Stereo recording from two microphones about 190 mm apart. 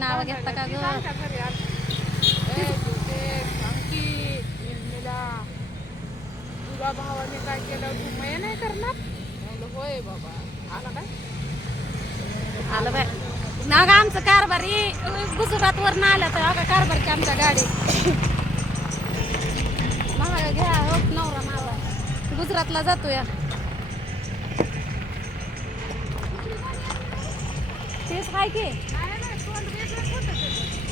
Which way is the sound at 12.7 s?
10° right (ahead or behind).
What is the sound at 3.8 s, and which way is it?
Vehicle, 65° left (ahead or behind).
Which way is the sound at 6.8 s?
10° left (ahead or behind).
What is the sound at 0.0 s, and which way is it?
Speech, 15° right (ahead or behind).